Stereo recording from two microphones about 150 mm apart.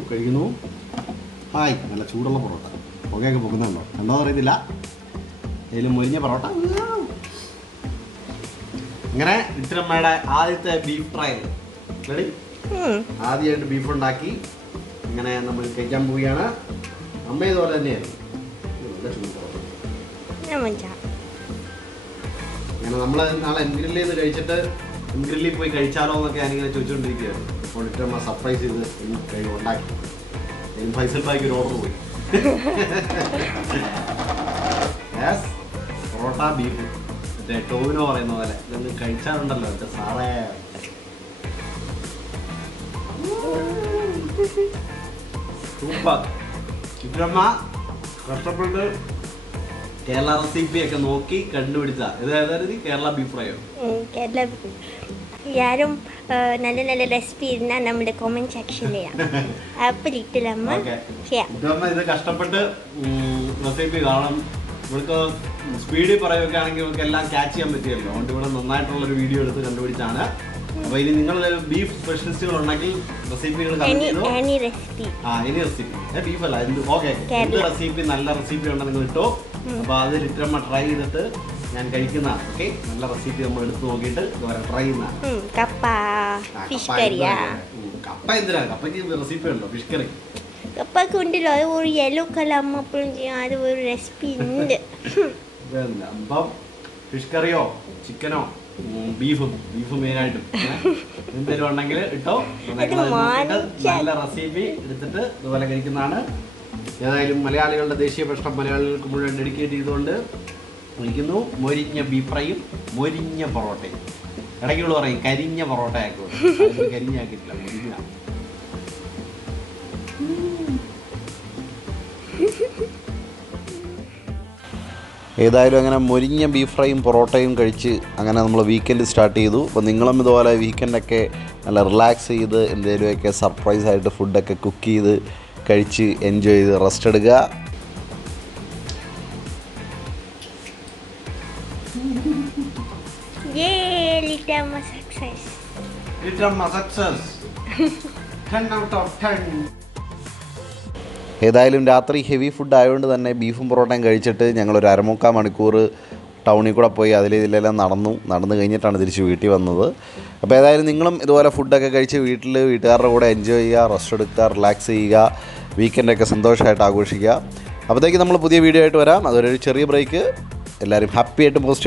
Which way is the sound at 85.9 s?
Centre (ahead or behind).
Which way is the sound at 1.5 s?
50° left (ahead or behind).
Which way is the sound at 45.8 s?
5° right (ahead or behind).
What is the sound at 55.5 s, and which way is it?
A woman's voice, 5° right (ahead or behind).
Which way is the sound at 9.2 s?
5° left (ahead or behind).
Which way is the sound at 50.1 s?
Centre (ahead or behind).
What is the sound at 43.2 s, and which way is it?
Music, centre (ahead or behind).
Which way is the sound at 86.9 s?
Centre (ahead or behind).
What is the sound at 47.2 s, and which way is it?
A woman's voice, centre (ahead or behind).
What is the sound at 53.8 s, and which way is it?
A woman's voice, 5° right (ahead or behind).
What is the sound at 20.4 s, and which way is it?
Music, 5° right (ahead or behind).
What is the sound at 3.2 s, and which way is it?
Speech, 60° left (ahead or behind).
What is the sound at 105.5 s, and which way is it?
A woman's voice, centre (ahead or behind).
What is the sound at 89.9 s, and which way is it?
A woman's voice, 5° left (ahead or behind).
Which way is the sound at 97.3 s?
10° left (ahead or behind).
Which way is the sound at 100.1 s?
Centre (ahead or behind).